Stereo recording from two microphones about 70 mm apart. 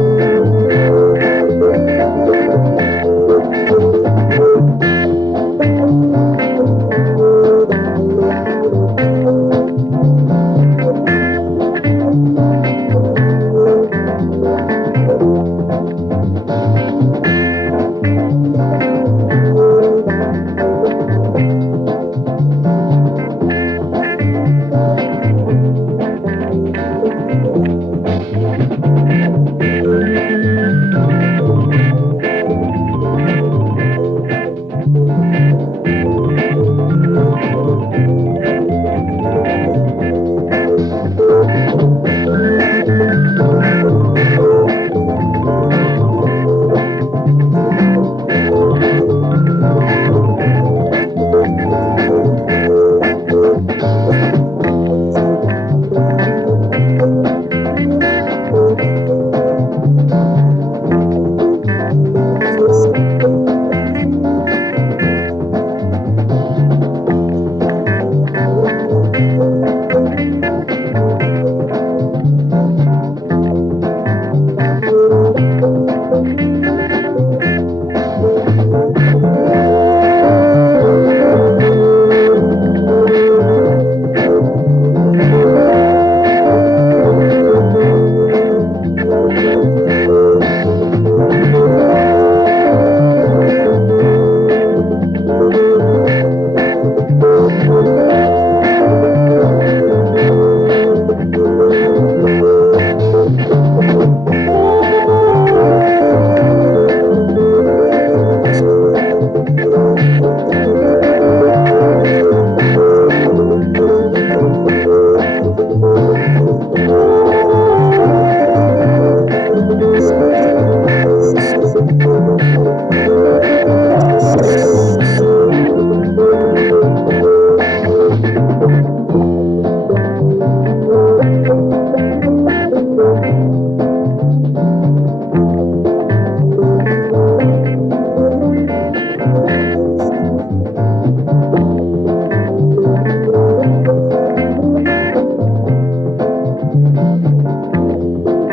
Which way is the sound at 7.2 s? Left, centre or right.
Right.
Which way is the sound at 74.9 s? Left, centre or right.
Right.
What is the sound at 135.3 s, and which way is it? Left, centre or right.
Music, right.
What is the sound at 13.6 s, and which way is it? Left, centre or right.
Music, right.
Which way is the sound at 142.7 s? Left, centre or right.
Right.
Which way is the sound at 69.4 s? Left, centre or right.
Right.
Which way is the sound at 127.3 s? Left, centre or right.
Right.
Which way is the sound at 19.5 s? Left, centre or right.
Right.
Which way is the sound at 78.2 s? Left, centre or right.
Right.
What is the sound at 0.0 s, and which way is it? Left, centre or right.
Music, right.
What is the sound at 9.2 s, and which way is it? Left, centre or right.
Music, right.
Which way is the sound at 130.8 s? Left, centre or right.
Right.